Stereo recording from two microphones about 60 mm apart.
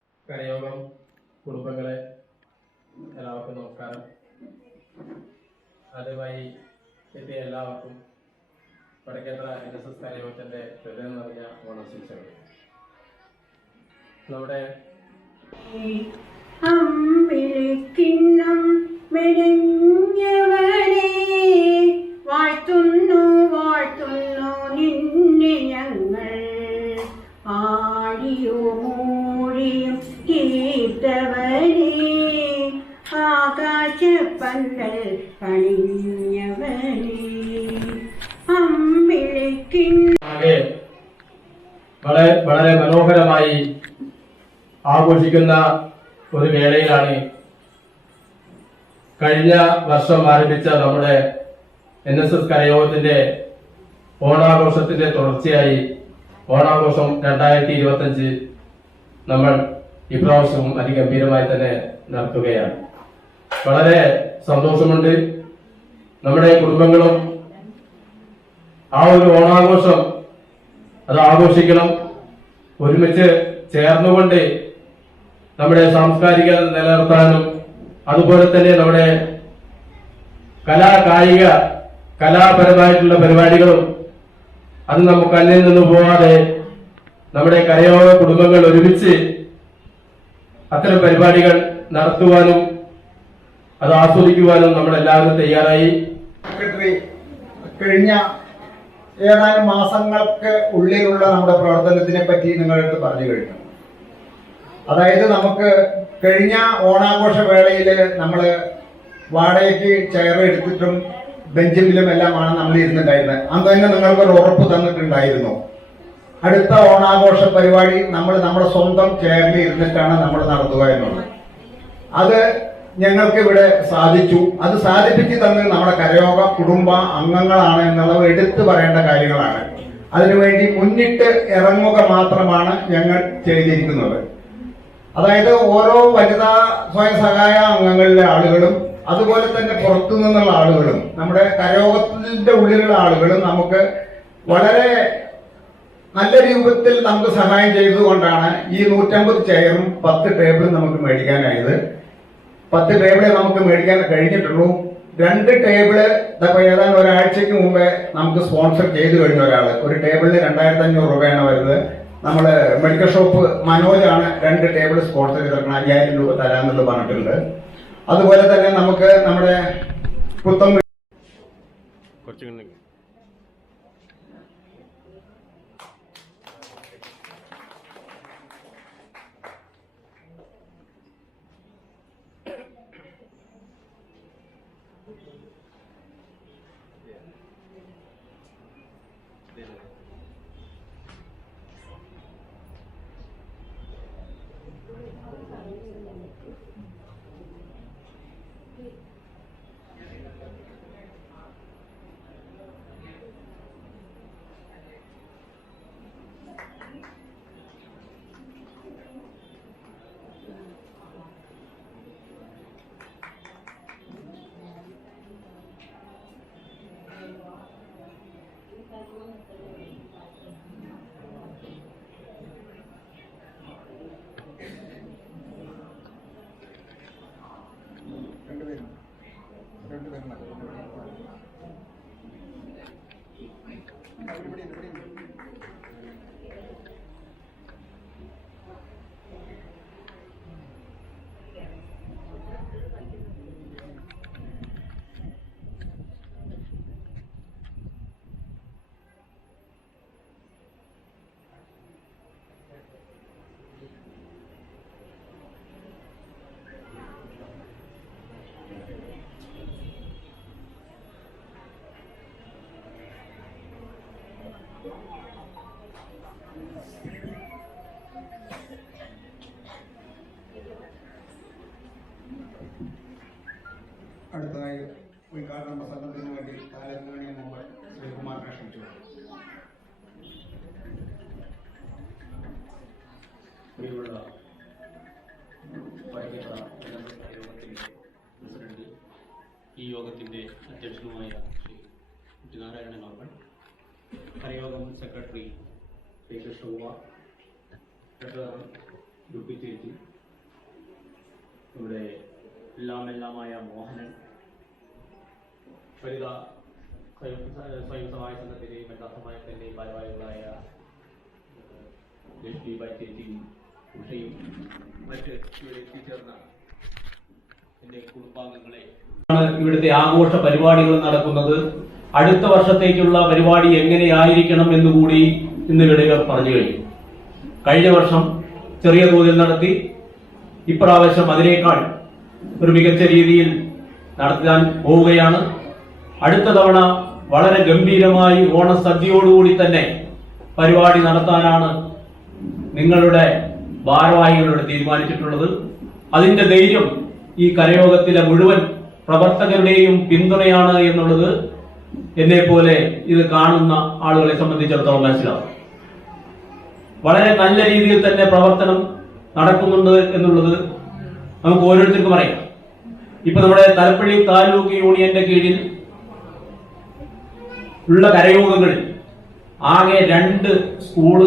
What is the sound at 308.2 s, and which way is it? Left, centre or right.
A man's voice, right.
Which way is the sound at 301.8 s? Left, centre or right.
Right.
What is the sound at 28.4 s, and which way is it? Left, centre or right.
Music, centre.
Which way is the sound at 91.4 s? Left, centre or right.
Centre.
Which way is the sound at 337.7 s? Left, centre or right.
Centre.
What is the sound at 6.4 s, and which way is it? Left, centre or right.
A man's voice, centre.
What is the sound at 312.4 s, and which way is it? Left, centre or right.
A man's voice, right.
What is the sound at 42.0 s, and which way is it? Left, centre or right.
Mantra, centre.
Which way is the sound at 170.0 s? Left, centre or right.
Centre.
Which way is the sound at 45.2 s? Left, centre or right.
Centre.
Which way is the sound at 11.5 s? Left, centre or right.
Centre.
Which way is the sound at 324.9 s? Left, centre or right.
Centre.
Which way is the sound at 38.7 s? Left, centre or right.
Centre.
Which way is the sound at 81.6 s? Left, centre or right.
Centre.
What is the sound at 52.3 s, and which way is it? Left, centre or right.
A man's voice, centre.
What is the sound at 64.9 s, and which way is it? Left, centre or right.
A man's voice, centre.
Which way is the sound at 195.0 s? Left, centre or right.
Centre.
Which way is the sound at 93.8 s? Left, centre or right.
Centre.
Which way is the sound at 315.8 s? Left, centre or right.
Right.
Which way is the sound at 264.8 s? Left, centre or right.
Centre.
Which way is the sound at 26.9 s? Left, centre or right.
Centre.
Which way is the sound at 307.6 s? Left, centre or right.
Centre.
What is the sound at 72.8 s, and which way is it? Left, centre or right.
A man's voice, centre.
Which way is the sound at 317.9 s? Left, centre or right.
Right.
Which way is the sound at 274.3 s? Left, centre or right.
Left.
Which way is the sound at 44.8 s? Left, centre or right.
Centre.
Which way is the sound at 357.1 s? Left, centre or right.
Centre.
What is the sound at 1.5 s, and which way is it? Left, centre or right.
A man's voice, right.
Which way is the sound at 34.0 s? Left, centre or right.
Centre.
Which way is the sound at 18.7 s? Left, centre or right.
Centre.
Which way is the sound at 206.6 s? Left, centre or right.
Centre.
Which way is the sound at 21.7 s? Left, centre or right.
Centre.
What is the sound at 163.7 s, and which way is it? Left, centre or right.
A man's voice, centre.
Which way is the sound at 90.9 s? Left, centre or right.
Centre.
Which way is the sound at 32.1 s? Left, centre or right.
Centre.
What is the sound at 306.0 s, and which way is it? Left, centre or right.
A man's voice, centre.